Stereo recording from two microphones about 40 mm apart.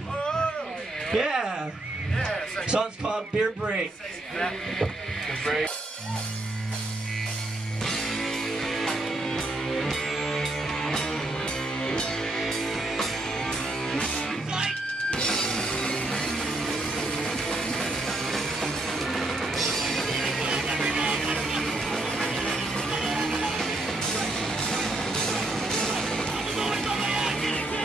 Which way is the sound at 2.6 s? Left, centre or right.
Right.